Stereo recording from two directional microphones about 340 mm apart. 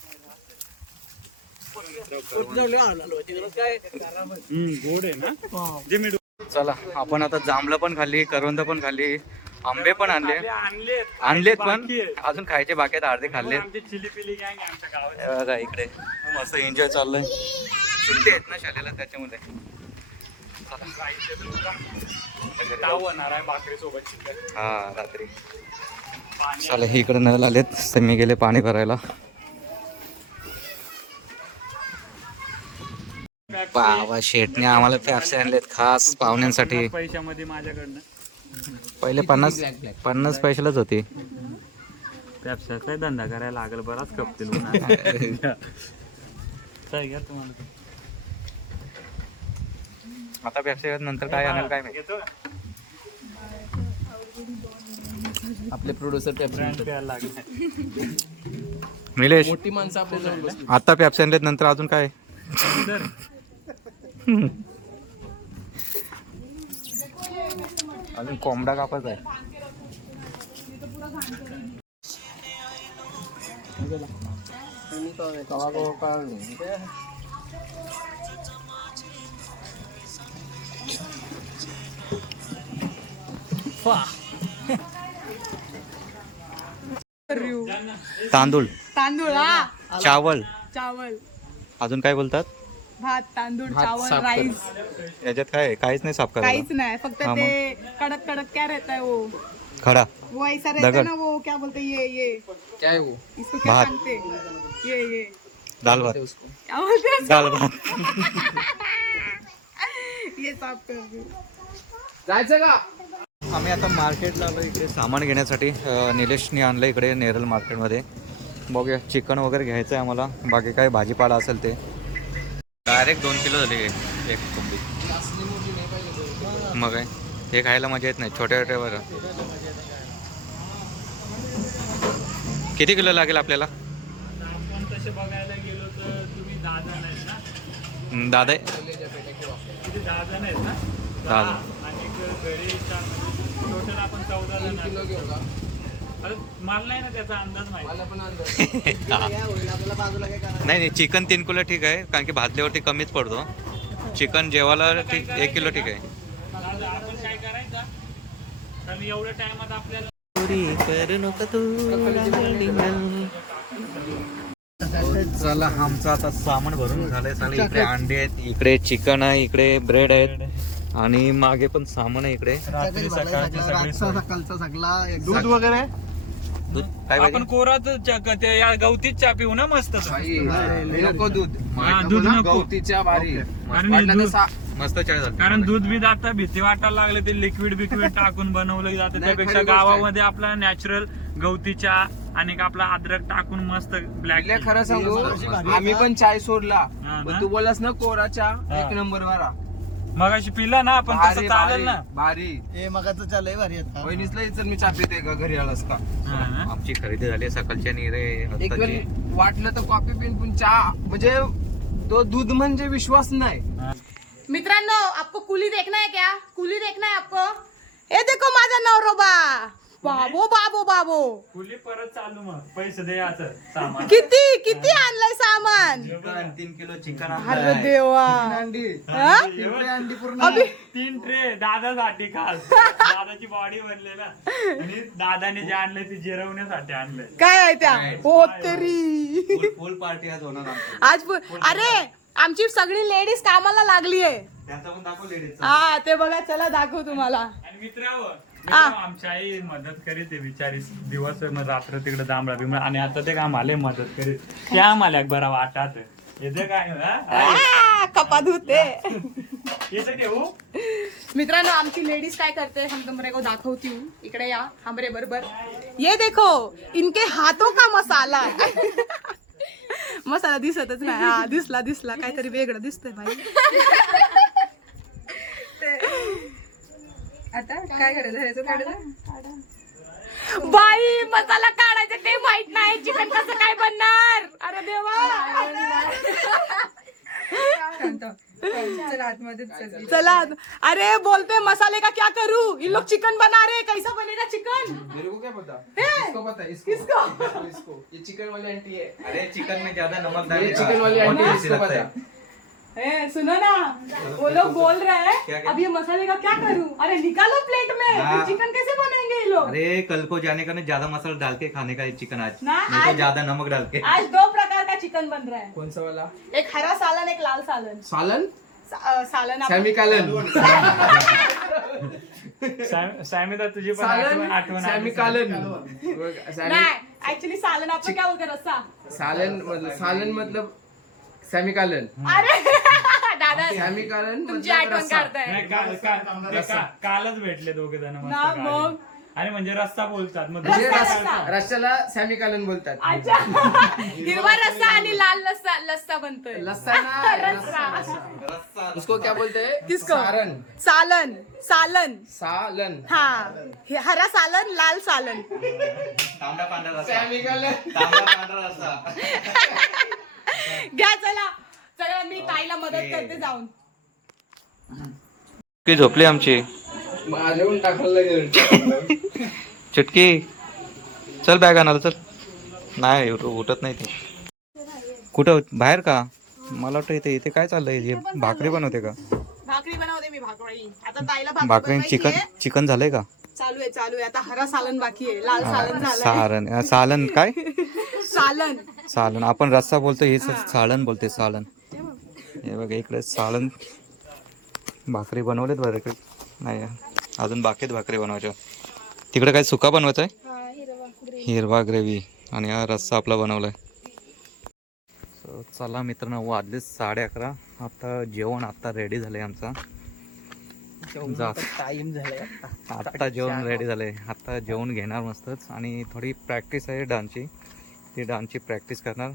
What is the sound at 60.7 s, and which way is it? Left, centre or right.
A man's voice, centre.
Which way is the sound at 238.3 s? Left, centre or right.
Centre.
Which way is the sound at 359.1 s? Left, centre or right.
Centre.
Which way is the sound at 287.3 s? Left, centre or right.
Centre.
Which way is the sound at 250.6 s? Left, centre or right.
Centre.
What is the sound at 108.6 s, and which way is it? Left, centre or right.
Laughter, left.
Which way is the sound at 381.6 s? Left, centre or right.
Centre.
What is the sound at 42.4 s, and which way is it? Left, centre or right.
Speech, centre.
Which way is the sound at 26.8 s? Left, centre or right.
Centre.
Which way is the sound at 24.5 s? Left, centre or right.
Centre.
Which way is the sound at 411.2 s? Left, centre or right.
Centre.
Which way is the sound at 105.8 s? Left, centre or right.
Centre.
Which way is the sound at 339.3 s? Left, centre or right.
Centre.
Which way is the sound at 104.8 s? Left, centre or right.
Left.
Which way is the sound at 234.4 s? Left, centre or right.
Centre.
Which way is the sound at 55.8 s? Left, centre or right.
Centre.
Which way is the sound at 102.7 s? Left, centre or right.
Left.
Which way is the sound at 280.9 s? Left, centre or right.
Centre.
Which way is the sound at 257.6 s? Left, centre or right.
Left.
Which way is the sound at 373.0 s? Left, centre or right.
Centre.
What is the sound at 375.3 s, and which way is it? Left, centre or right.
A man's voice, centre.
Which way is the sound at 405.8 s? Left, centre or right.
Centre.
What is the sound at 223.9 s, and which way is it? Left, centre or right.
A woman's voice, centre.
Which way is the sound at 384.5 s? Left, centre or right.
Centre.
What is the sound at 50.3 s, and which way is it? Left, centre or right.
Speech, centre.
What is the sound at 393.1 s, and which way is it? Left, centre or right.
Speech, centre.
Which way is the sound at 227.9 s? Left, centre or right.
Centre.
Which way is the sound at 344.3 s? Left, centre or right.
Centre.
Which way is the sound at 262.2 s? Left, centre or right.
Centre.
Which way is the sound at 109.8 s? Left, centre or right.
Centre.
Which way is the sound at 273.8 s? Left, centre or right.
Left.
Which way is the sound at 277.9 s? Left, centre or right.
Centre.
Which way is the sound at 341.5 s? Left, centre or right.
Centre.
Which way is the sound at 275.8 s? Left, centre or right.
Centre.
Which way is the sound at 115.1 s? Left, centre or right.
Centre.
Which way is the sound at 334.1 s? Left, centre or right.
Centre.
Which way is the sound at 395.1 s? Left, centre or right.
Centre.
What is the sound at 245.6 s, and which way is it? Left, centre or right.
Speech, centre.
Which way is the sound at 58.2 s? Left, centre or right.
Centre.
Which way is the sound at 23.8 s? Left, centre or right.
Centre.